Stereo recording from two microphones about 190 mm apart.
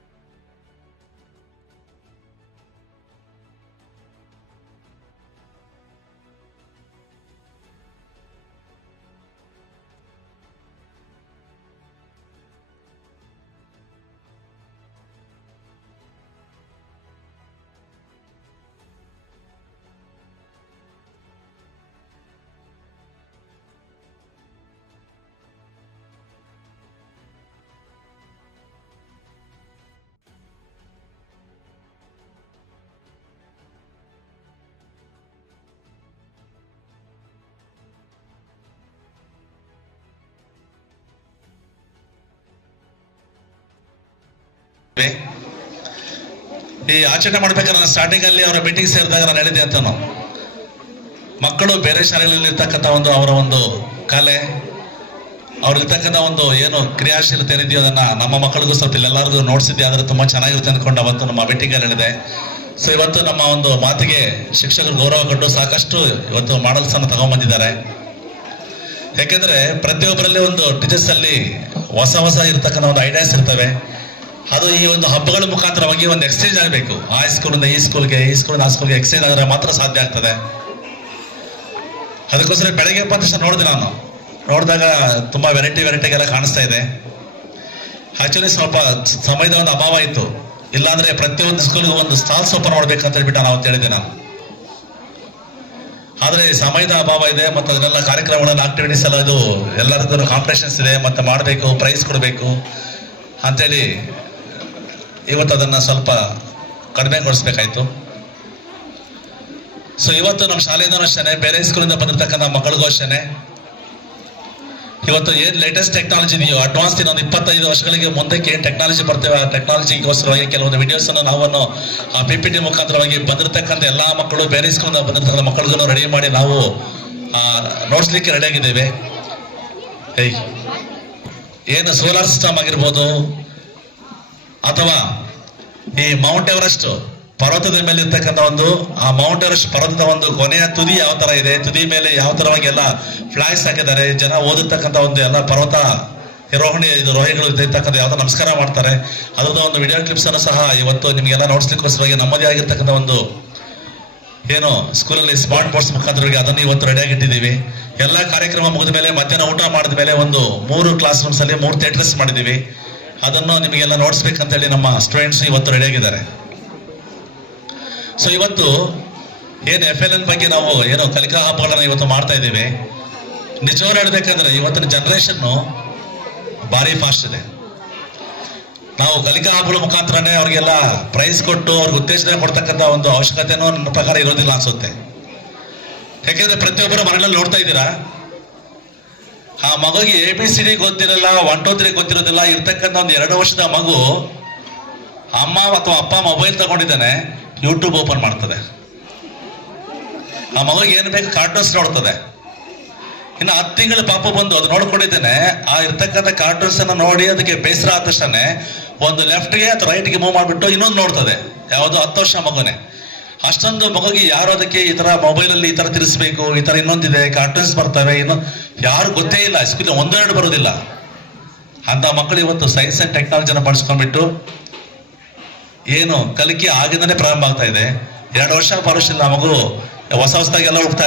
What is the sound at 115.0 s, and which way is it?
A man's voice, 50° right (ahead or behind).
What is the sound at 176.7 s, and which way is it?
A man's voice, 50° right (ahead or behind).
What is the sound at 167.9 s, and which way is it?
A man's voice, 50° right (ahead or behind).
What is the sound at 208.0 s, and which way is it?
A man's voice, 50° right (ahead or behind).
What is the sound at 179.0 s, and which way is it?
A man's voice, 50° right (ahead or behind).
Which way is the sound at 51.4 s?
50° right (ahead or behind).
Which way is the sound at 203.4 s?
50° right (ahead or behind).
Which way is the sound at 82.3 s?
50° right (ahead or behind).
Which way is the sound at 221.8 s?
50° right (ahead or behind).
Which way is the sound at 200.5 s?
50° right (ahead or behind).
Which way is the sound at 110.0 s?
50° right (ahead or behind).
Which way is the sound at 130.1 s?
50° right (ahead or behind).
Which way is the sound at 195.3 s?
45° right (ahead or behind).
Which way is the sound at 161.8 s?
50° right (ahead or behind).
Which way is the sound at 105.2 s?
50° right (ahead or behind).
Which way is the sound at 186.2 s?
50° right (ahead or behind).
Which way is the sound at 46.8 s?
45° right (ahead or behind).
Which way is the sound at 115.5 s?
50° right (ahead or behind).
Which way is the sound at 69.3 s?
50° right (ahead or behind).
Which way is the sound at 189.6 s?
45° right (ahead or behind).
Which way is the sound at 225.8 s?
50° right (ahead or behind).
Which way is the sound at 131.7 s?
50° right (ahead or behind).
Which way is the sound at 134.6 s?
50° right (ahead or behind).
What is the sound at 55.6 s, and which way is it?
A man's voice, 45° right (ahead or behind).